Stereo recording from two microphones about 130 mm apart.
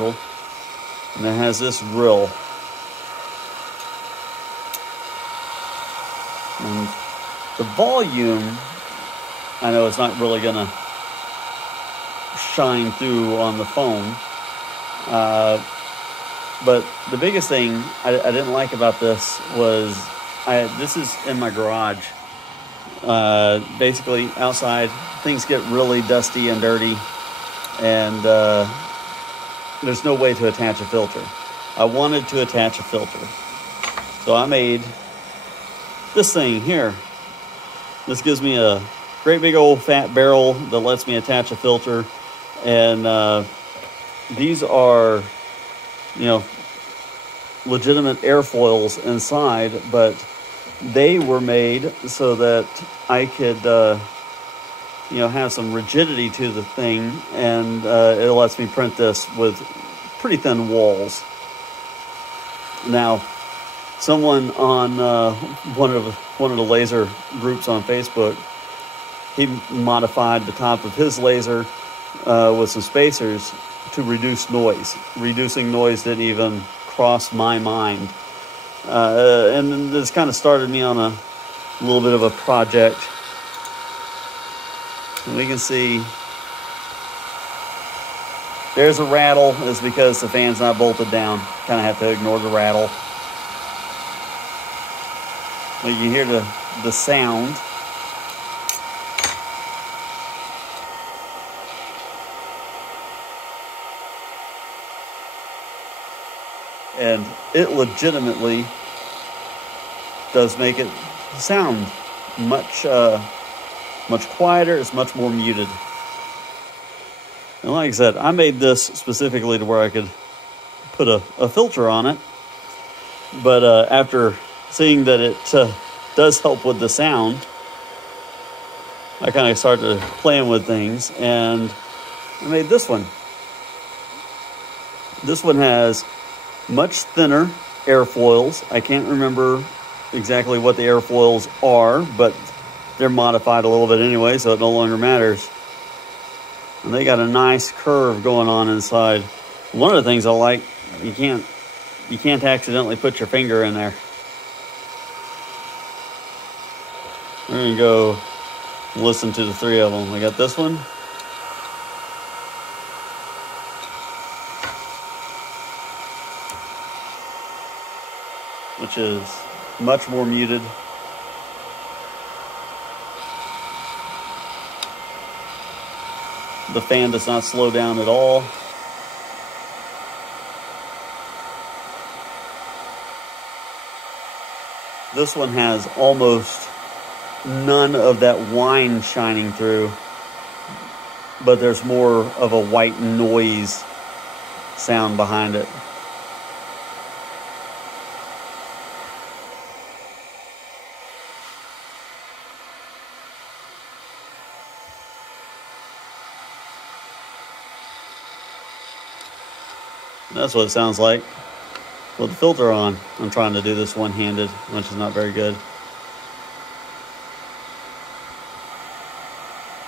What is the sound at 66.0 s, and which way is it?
Speech, 25° right (ahead or behind).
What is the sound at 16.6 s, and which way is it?
Speech, 15° right (ahead or behind).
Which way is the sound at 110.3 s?
25° right (ahead or behind).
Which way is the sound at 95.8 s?
20° right (ahead or behind).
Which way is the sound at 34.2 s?
30° right (ahead or behind).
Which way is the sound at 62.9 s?
25° right (ahead or behind).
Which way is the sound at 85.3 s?
25° right (ahead or behind).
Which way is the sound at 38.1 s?
30° right (ahead or behind).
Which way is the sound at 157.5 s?
40° right (ahead or behind).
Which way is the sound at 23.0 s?
45° right (ahead or behind).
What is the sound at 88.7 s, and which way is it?
Speech, 20° right (ahead or behind).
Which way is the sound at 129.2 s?
35° right (ahead or behind).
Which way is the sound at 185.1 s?
20° right (ahead or behind).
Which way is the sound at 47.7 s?
20° right (ahead or behind).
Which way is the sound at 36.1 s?
30° right (ahead or behind).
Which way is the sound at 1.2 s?
25° right (ahead or behind).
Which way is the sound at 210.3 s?
30° right (ahead or behind).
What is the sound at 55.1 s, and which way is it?
Speech, 20° right (ahead or behind).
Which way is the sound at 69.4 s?
25° right (ahead or behind).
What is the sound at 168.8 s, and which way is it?
Speech, 20° right (ahead or behind).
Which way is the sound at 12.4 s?
15° right (ahead or behind).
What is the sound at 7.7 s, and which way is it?
Speech, 25° right (ahead or behind).